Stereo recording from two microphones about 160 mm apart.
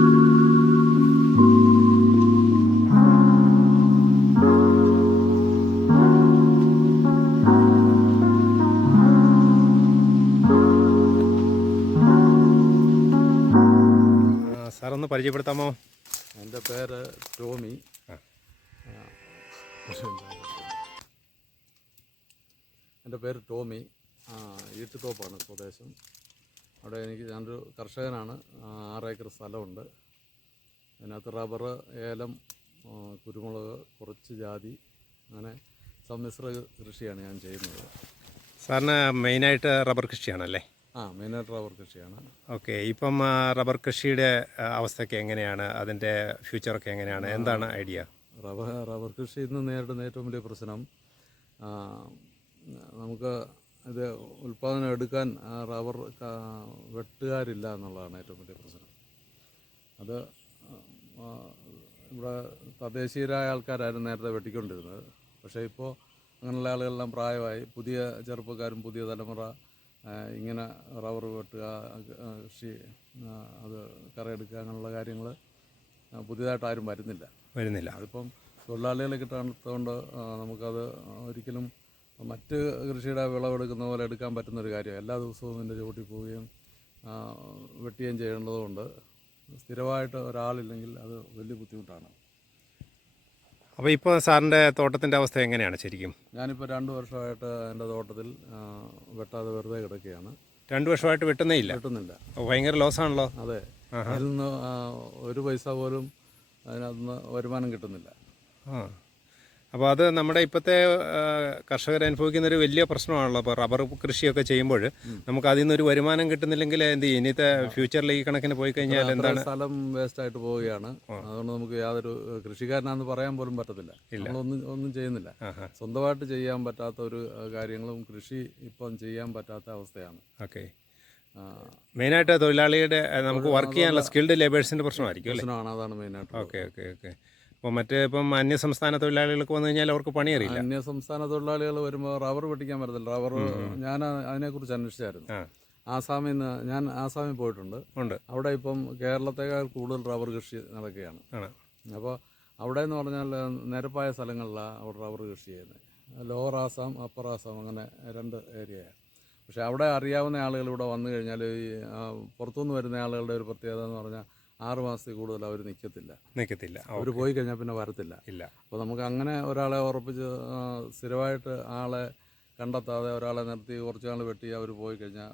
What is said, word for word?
സാറൊന്ന് പരിചയപ്പെടുത്താമോ? എൻ്റെ പേര് ടോമി. എൻ്റെ പേര് ടോമി. ഈട്ടുതോപ്പാണ് സ്വദേശം. അവിടെ എനിക്ക് ഞാനൊരു കർഷകനാണ്. ആറേക്കർ സ്ഥലമുണ്ട്. അതിനകത്ത് റബ്ബർ, ഏലം, കുരുമുളക്, കുറച്ച് ജാതി, അങ്ങനെ സമ്മിശ്ര കൃഷിയാണ് ഞാൻ ചെയ്യുന്നത്. സാറിന് മെയിനായിട്ട് റബ്ബർ കൃഷിയാണല്ലേ? ആ, മെയിനായിട്ട് റബ്ബർ കൃഷിയാണ്. ഓക്കെ, ഇപ്പം റബ്ബർ കൃഷിയുടെ അവസ്ഥയൊക്കെ എങ്ങനെയാണ്? അതിൻ്റെ ഫ്യൂച്ചറൊക്കെ എങ്ങനെയാണ്? എന്താണ് ഐഡിയ? റബ്ബർ റബ്ബർ കൃഷി ഇന്ന് നേരിടുന്ന ഏറ്റവും വലിയ പ്രശ്നം, നമുക്ക് ഇത് ഉൽപ്പാദനം എടുക്കാൻ റബ്ബർ വെട്ടുകാരില്ല എന്നുള്ളതാണ് ഏറ്റവും വലിയ പ്രശ്നം. അത് ഇവിടെ തദ്ദേശീയരായ ആൾക്കാരായിരുന്നു നേരത്തെ വെട്ടിക്കൊണ്ടിരുന്നത്. പക്ഷേ ഇപ്പോൾ അങ്ങനെയുള്ള ആളുകളെല്ലാം പ്രായമായി. പുതിയ ചെറുപ്പക്കാരും പുതിയ തലമുറ ഇങ്ങനെ റബ്ബർ വെട്ടുക, കൃഷി അത് കറയെടുക്കുക, അങ്ങനെയുള്ള കാര്യങ്ങൾ പുതിയതായിട്ട് ആരും വരുന്നില്ല വരുന്നില്ല അതിപ്പം തൊഴിലാളികളെ കിട്ടാത്തതുകൊണ്ട് നമുക്കത് ഒരിക്കലും മറ്റ് കൃഷിയുടെ വിളവെടുക്കുന്ന പോലെ എടുക്കാൻ പറ്റുന്നൊരു കാര്യം. എല്ലാ ദിവസവും ഇതിൻ്റെ ചുവട്ടിൽ പോവുകയും വെട്ടുകയും ചെയ്യേണ്ടതുകൊണ്ട് സ്ഥിരമായിട്ട് ഒരാളില്ലെങ്കിൽ അത് വലിയ ബുദ്ധിമുട്ടാണ്. അപ്പോൾ ഇപ്പോൾ സാറിൻ്റെ തോട്ടത്തിൻ്റെ അവസ്ഥ എങ്ങനെയാണ് ശരിക്കും? ഞാനിപ്പോൾ രണ്ട് വർഷമായിട്ട് എൻ്റെ തോട്ടത്തിൽ വെട്ടാതെ വെറുതെ കിടക്കുകയാണ്. രണ്ട് വർഷമായിട്ട് വെട്ടുന്നേ ഇല്ല? വെട്ടുന്നില്ല. ഭയങ്കര ലോസാണല്ലോ. അതെ, അതിൽ നിന്ന് ഒരു പൈസ പോലും അതിനകത്തുനിന്ന് വരുമാനം കിട്ടുന്നില്ല. ആ, അപ്പോൾ അത് നമ്മുടെ ഇപ്പോഴത്തെ കർഷകർ അനുഭവിക്കുന്നൊരു വലിയ പ്രശ്നമാണല്ലോ. അപ്പോൾ റബ്ബർ കൃഷിയൊക്കെ ചെയ്യുമ്പോൾ നമുക്ക് അതിൽ നിന്നൊരു വരുമാനം കിട്ടുന്നില്ലെങ്കിൽ എന്ത് ചെയ്യും? ഇനിത്തെ ഫ്യൂച്ചറിൽ ഈ കണക്കിന് പോയി കഴിഞ്ഞാൽ എന്താണ്? സ്ഥലം വേസ്റ്റായിട്ട് പോവുകയാണ്. അതുകൊണ്ട് നമുക്ക് യാതൊരു കൃഷിക്കാരനാണെന്ന് പറയാൻ പോലും പറ്റത്തില്ല. നമ്മളൊന്നും ഒന്നും ചെയ്യുന്നില്ല. സ്വന്തമായിട്ട് ചെയ്യാൻ പറ്റാത്ത ഒരു കാര്യങ്ങളും കൃഷി ഇപ്പം ചെയ്യാൻ പറ്റാത്ത അവസ്ഥയാണ്. ഓക്കെ, മെയിനായിട്ട് തൊഴിലാളിയുടെ നമുക്ക് വർക്ക് ചെയ്യാനുള്ള സ്കിൽഡ് ലേബേഴ്സിൻ്റെ പ്രശ്നമായിരിക്കും. പ്രശ്നമാണ്, അതാണ് മെയിനായിട്ട്. ഓക്കെ ഓക്കെ ഓക്കെ അപ്പോൾ മറ്റേ ഇപ്പം അന്യസംസ്ഥാന തൊഴിലാളികൾക്ക് വന്നു കഴിഞ്ഞാൽ അവർക്ക് പണി അറിയില്ല. അന്യസംസ്ഥാന തൊഴിലാളികൾ വരുമ്പോൾ റബ്ബർ വെട്ടിക്കാൻ പറ്റത്തില്ല. റബ്ബർ ഞാൻ അതിനെക്കുറിച്ച് അന്വേഷിച്ചായിരുന്നു. ആസാമിൽ നിന്ന് ഞാൻ ആസാമിൽ പോയിട്ടുണ്ട്. ഉണ്ട് അവിടെ ഇപ്പം കേരളത്തേക്കാൾ കൂടുതൽ റബ്ബർ കൃഷി നടക്കുകയാണ്. അപ്പോൾ അവിടെ എന്ന് പറഞ്ഞാൽ നിരപ്പായ സ്ഥലങ്ങളിലാണ് അവിടെ റബ്ബർ കൃഷി ചെയ്യുന്നത്. ലോവർ ആസാം, അപ്പർ ആസാം, അങ്ങനെ രണ്ട് ഏരിയയാണ്. പക്ഷേ അവിടെ അറിയാവുന്ന ആളുകൾ ഇവിടെ വന്നു കഴിഞ്ഞാൽ ഈ പുറത്തുനിന്ന് വരുന്ന ആളുകളുടെ ഒരു പ്രത്യേകത എന്ന് പറഞ്ഞാൽ ആറ് മാസത്തിൽ കൂടുതൽ അവർ നിൽക്കത്തില്ല നിൽക്കത്തില്ല അവർ പോയി കഴിഞ്ഞാൽ പിന്നെ വരത്തില്ല. ഇല്ല. അപ്പോൾ നമുക്ക് അങ്ങനെ ഒരാളെ ഉറപ്പിച്ച് സ്ഥിരമായിട്ട് ആളെ കണ്ടെത്താതെ ഒരാളെ നിർത്തി കുറച്ച് നാൾ വെട്ടി അവർ പോയി കഴിഞ്ഞാൽ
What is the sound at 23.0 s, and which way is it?
Speech, 10° right (ahead or behind).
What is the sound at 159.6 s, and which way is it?
Speech, centre (ahead or behind).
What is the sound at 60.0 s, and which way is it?
Speech, 5° right (ahead or behind).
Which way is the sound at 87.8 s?
10° right (ahead or behind).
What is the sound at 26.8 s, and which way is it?
Speech, centre (ahead or behind).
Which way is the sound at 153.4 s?
5° right (ahead or behind).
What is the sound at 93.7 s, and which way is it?
Speech, centre (ahead or behind).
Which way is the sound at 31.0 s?
10° right (ahead or behind).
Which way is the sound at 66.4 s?
Centre (ahead or behind).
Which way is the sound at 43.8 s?
Centre (ahead or behind).